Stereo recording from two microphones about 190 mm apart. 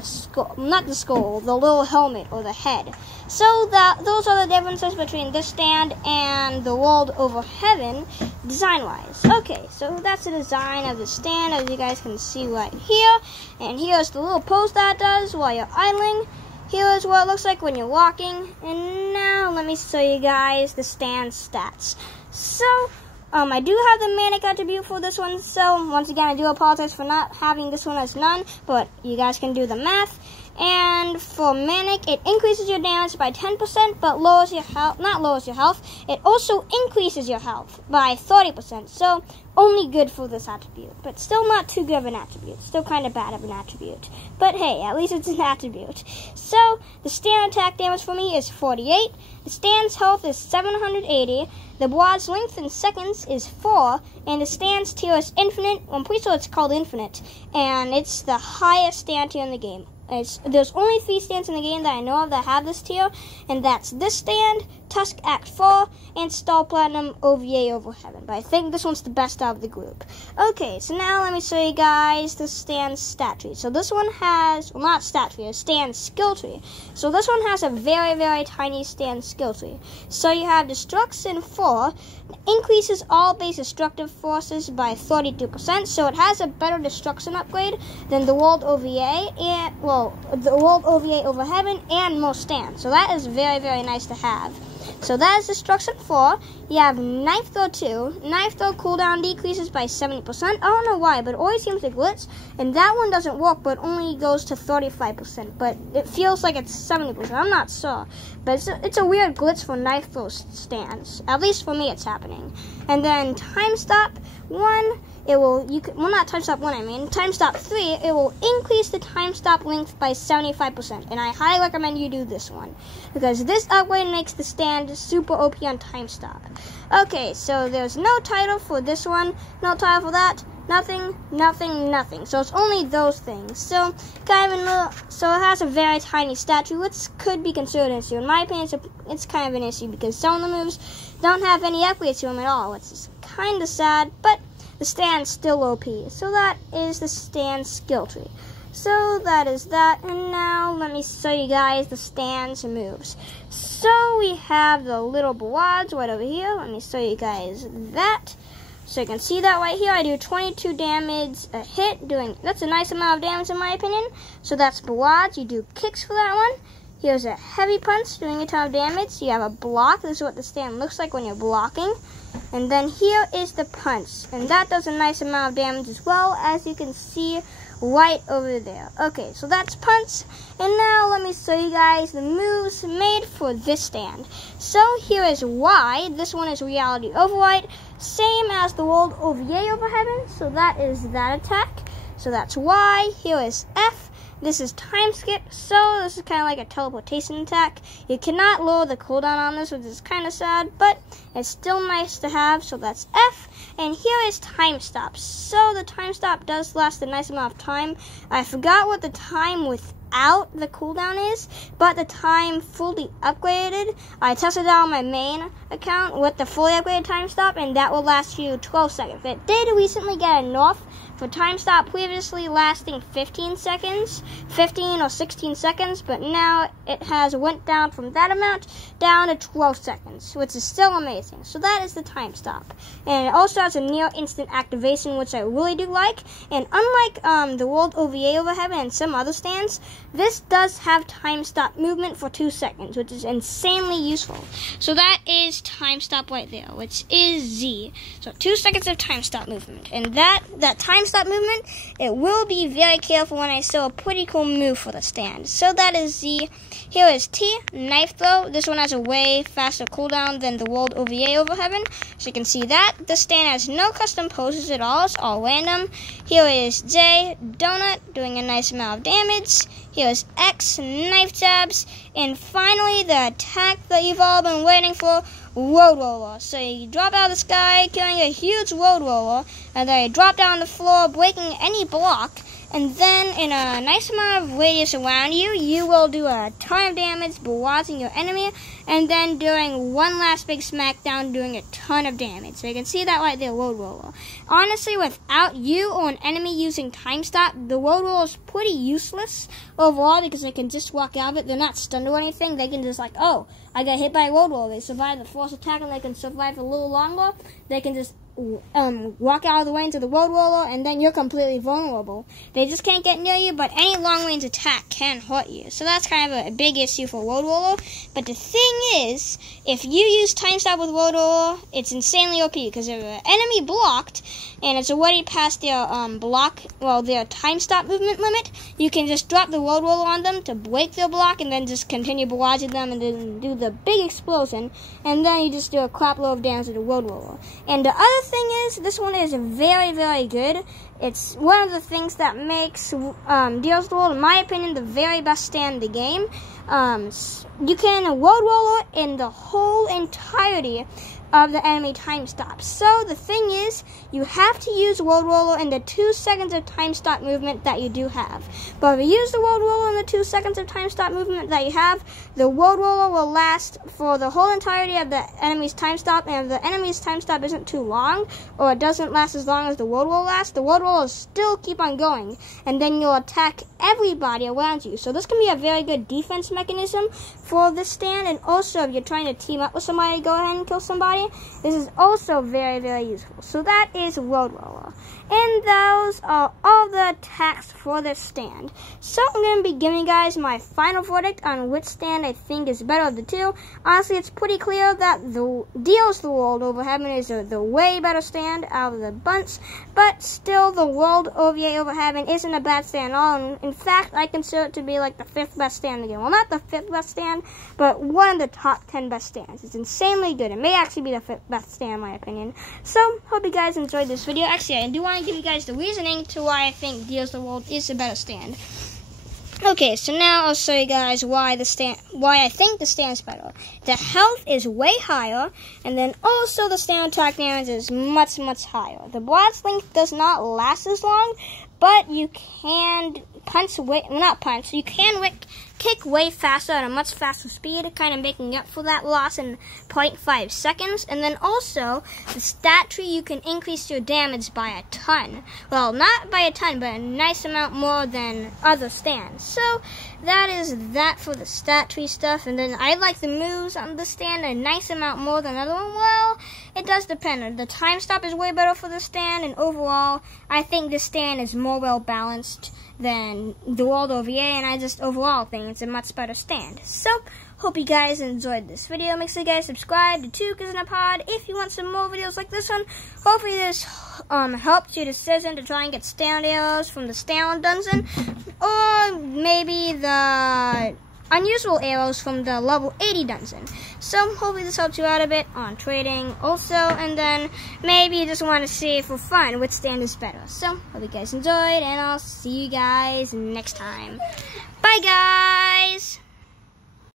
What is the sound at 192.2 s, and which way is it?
A woman's voice, centre (ahead or behind).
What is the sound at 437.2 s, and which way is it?
A woman's voice, 10° left (ahead or behind).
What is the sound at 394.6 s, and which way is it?
A child's voice, centre (ahead or behind).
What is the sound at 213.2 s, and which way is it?
A woman's voice, centre (ahead or behind).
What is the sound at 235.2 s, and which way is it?
A woman's voice, 5° right (ahead or behind).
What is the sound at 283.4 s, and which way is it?
A woman's voice, centre (ahead or behind).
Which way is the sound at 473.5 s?
10° left (ahead or behind).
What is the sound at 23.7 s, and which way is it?
A child's voice, 10° left (ahead or behind).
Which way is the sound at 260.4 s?
5° left (ahead or behind).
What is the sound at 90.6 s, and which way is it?
Speech, 15° right (ahead or behind).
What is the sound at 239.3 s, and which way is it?
Speech, 15° left (ahead or behind).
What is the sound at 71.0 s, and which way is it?
Speech, 5° left (ahead or behind).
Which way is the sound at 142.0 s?
Centre (ahead or behind).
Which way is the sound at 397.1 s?
50° left (ahead or behind).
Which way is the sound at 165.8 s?
5° left (ahead or behind).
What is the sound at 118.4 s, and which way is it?
A woman's voice, 5° right (ahead or behind).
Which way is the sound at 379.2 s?
10° left (ahead or behind).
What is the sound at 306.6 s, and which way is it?
A woman's voice, 40° left (ahead or behind).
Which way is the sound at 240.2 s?
Centre (ahead or behind).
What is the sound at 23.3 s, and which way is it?
A woman's voice, 5° left (ahead or behind).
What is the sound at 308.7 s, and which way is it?
A woman's voice, 15° left (ahead or behind).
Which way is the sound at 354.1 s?
15° left (ahead or behind).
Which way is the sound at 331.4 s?
Centre (ahead or behind).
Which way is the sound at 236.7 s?
Centre (ahead or behind).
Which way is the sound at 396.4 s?
10° left (ahead or behind).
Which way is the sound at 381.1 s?
10° left (ahead or behind).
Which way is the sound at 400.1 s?
50° left (ahead or behind).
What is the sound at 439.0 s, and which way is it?
A woman's voice, 5° right (ahead or behind).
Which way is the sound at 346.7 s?
5° left (ahead or behind).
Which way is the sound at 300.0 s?
25° left (ahead or behind).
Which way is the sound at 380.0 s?
15° right (ahead or behind).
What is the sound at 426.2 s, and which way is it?
A child's voice, 15° left (ahead or behind).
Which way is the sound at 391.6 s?
15° left (ahead or behind).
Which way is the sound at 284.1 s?
10° left (ahead or behind).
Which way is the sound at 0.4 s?
Centre (ahead or behind).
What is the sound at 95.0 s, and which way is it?
A child's voice, centre (ahead or behind).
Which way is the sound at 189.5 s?
15° left (ahead or behind).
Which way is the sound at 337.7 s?
15° left (ahead or behind).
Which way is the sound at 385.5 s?
15° left (ahead or behind).